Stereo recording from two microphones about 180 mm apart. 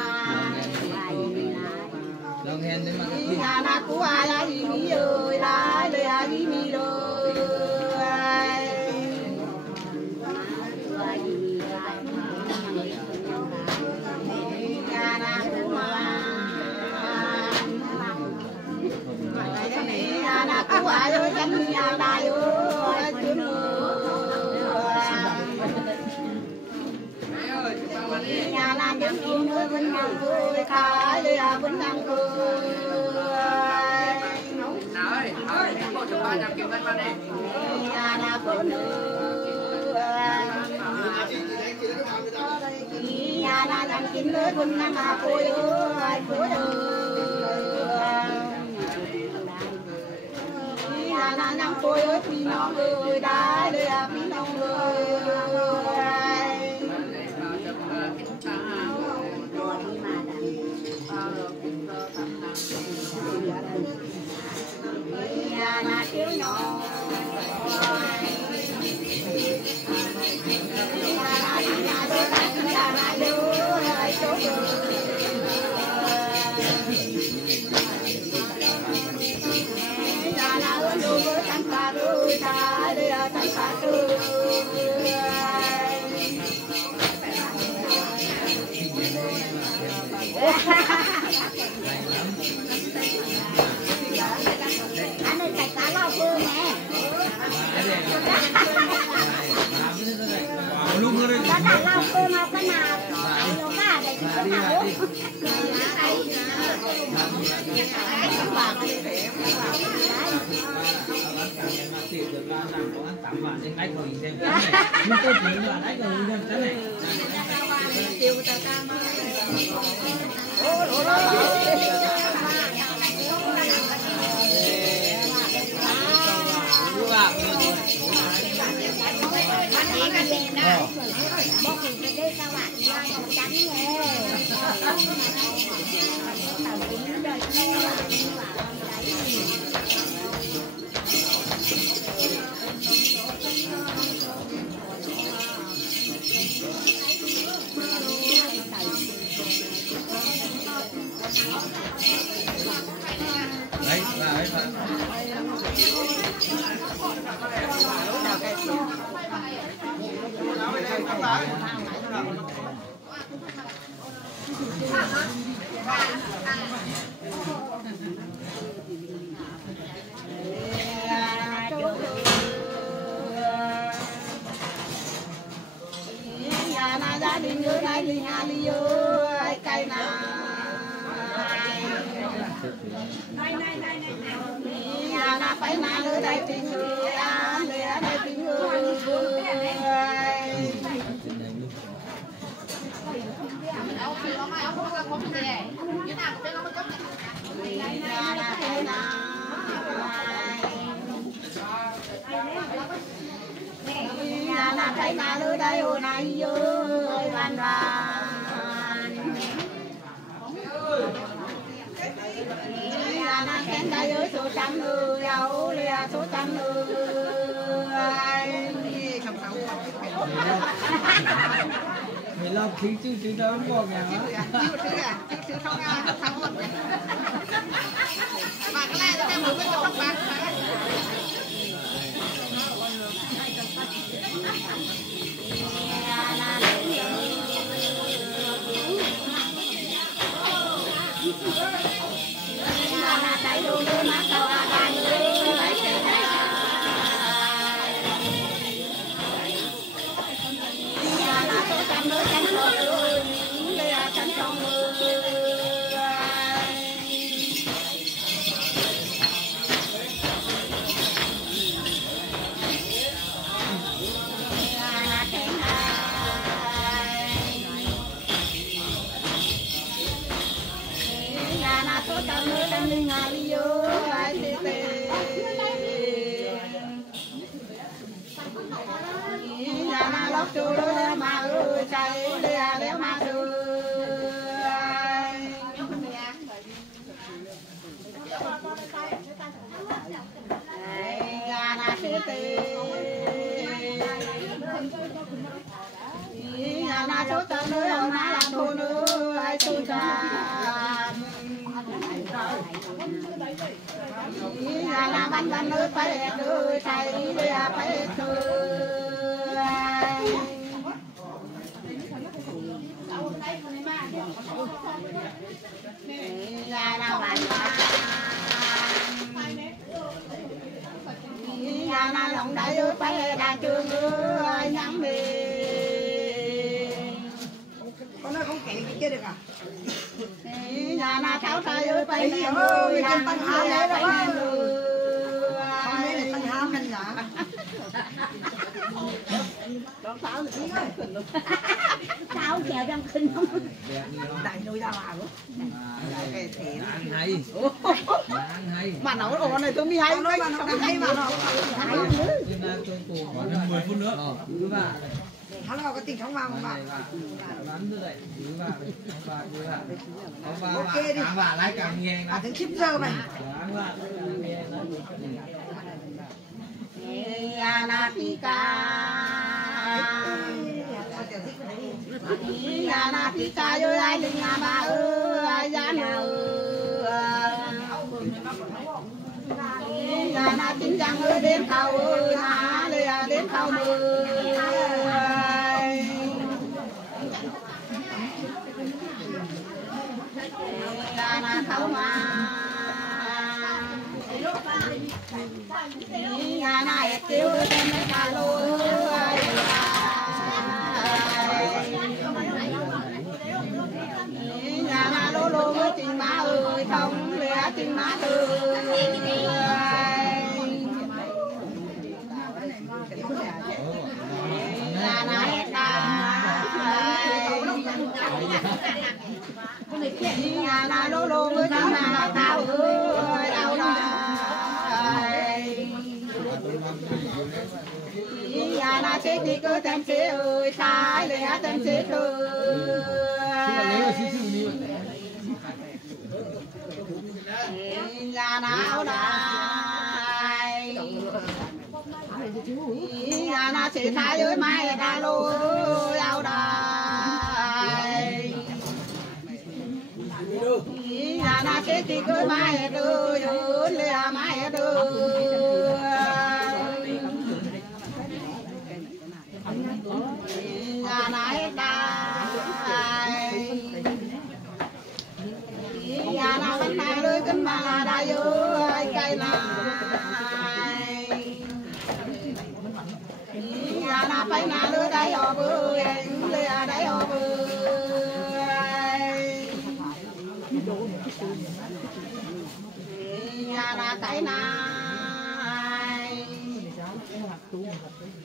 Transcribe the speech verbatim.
Long hen đi mà. Nhà na cú ai ai mi ơi, ai đời ai mi rồi. Nhà na cú mà. Nhà na cú ai ơi, chân nhà đại ơi, chú nhà là nhắm in ơi vẫn nằm cười khai là vẫn nằm cười nói nói một chục ba trăm kim ngân ban đi nhà là phụ nữ nhà là nhắm in ơi vẫn nằm à cười ơi cười nhà là nhắm cười ơi phi non ơi đá đây là phi non ơi nhà na thiếu nhỏ nhà na nhà đôi đánh nhà na đôi hai số nhà na ơi đôi với thằng ta đôi ta đây là thằng ta đôi anh ơi cạch cá lau phương nè có cả lau phương mà cái nào nó cả cái cái nào đấy là đấy thật nhà na gia đình ơi ai đi nhà đi ơi cây nào nhà na phải na ở đây tình người ăn để ở đây tình người nhà na phải na nhà na phải na ở đây hồi nay ơi van van nhà na kén đây ơi số trăm người đâu là số trăm người mình lo khí chứ chứ đâu có bỏ nhà chứ chứ chứ không không không mà cái này là một cái tóc bạc Con ơi, con kẹt cái kia được à? Nhà nào cháu trai ơi, bay nè ơi, trên tăng ham đấy đâu á. Không biết là tăng ham nên dạ. Đón pháo được tiếng ơi. Sao chèo trong kinh không? Đại nuôi tao à? Cái thiện. Ăn hay. Ăn hay. Mà nấu ổ này tôi mới hay. Nói mà nó hay mà nó. Còn mười phút nữa. Cứ vào. Nó là có tình sống vào không bạn? Bắn như vậy, cứ vào, vào, cứ vào. Ok đi. Càng vào lại càng nghe. Àถึงchín giờ mày. Càng vào càng nghe nó. Nhà na ti ca. Nhà na ti ca ơi ai linh nhà bà ơi ai giá nào. Nhà na chính giang ơi đến thầu ơi hả đây đến thầu mưa. Thấu mà nhà này kêu tên mấy ca lô nhà na lô lô với trình má ơi không lẽ trình má ơi nhà này nhà na lô lô với trình má tao ơi đâu đây nhà na chết đi cứ tên chế ơi sai lẽ tên chế ơi nhà nào đây nhà na sẽ thái ơi mai ta lô ơi đâu đây nhà na chết đi cứ mai đưa ơi lẽ mai đưa nhà này đây nhà nào bên này lưới kinh mà là đại ơi cây này nhà nào phải nào lưới đáy hồ bơi lưới à đáy hồ bơi nhà nào cái này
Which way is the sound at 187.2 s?
5° right (ahead or behind).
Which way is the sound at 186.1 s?
5° right (ahead or behind).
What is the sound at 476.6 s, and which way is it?
Music, 5° right (ahead or behind).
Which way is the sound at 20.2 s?
5° right (ahead or behind).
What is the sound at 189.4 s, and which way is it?
Child singing, 5° right (ahead or behind).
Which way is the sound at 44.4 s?
10° right (ahead or behind).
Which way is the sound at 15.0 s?
10° right (ahead or behind).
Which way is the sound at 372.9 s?
5° right (ahead or behind).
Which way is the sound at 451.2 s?
5° right (ahead or behind).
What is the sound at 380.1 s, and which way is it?
Speech, 5° right (ahead or behind).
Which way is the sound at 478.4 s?
5° right (ahead or behind).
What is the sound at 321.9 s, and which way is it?
Child singing, 10° right (ahead or behind).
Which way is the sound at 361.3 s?
55° right (ahead or behind).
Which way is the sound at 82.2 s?
10° right (ahead or behind).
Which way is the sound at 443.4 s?
5° right (ahead or behind).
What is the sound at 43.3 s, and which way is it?
Child singing, 10° right (ahead or behind).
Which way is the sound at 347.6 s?
5° right (ahead or behind).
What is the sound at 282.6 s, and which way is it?
Child singing, 10° right (ahead or behind).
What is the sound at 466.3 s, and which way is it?
Music, 10° right (ahead or behind).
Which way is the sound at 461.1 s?
5° right (ahead or behind).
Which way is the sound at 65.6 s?
10° right (ahead or behind).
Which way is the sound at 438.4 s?
5° right (ahead or behind).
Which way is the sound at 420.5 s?
10° right (ahead or behind).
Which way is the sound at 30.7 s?
5° right (ahead or behind).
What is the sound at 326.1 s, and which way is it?
Music, 10° right (ahead or behind).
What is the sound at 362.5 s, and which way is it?
A woman's voice, 5° left (ahead or behind).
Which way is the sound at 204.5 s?
10° right (ahead or behind).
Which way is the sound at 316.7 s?
10° right (ahead or behind).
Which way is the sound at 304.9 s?
10° right (ahead or behind).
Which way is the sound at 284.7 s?
10° right (ahead or behind).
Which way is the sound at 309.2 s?
10° right (ahead or behind).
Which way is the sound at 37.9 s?
10° right (ahead or behind).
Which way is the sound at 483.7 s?
5° right (ahead or behind).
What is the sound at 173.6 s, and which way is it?
Music, 10° right (ahead or behind).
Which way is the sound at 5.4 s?
10° right (ahead or behind).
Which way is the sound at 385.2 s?
5° right (ahead or behind).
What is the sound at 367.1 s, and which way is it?
Child singing, 10° right (ahead or behind).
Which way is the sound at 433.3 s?
10° right (ahead or behind).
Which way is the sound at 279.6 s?
10° right (ahead or behind).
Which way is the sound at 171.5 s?
10° right (ahead or behind).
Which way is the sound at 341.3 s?
10° right (ahead or behind).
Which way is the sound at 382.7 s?
5° right (ahead or behind).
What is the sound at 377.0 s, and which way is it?
Music, 5° right (ahead or behind).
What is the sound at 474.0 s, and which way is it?
Child singing, 10° right (ahead or behind).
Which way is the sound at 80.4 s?
10° right (ahead or behind).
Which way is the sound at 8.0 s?
5° right (ahead or behind).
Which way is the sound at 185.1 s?
10° right (ahead or behind).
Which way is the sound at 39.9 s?
10° right (ahead or behind).